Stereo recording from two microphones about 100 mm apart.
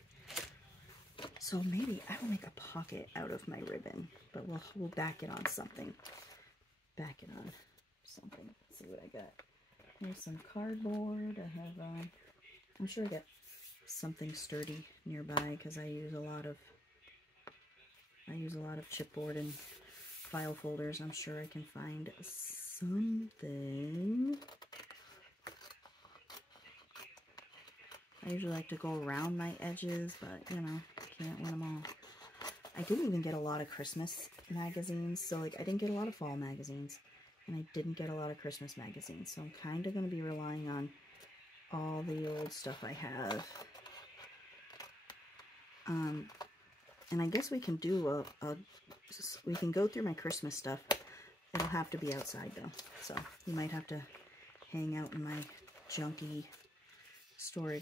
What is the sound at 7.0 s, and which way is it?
Speech, 35° left (ahead or behind).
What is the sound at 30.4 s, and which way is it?
Speech, 40° left (ahead or behind).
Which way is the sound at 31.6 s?
40° left (ahead or behind).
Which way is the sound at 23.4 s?
20° left (ahead or behind).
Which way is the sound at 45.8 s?
35° left (ahead or behind).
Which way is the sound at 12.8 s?
35° left (ahead or behind).